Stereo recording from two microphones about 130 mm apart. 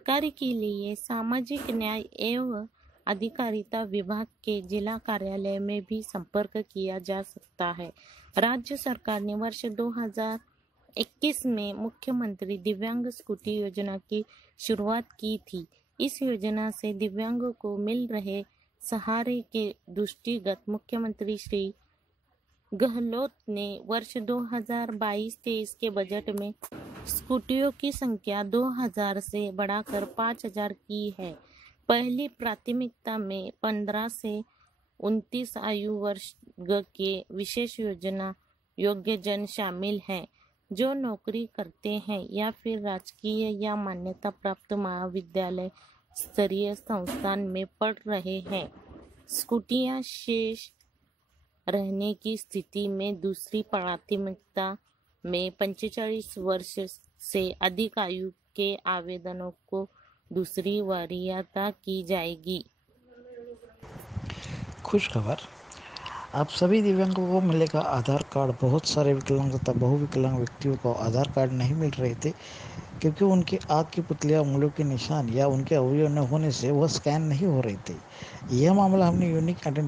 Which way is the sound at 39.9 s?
35° right (ahead or behind).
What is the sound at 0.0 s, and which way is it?
A woman's voice, 40° right (ahead or behind).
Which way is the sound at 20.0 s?
30° right (ahead or behind).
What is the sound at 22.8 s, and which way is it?
Speech, 30° right (ahead or behind).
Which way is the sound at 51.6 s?
35° right (ahead or behind).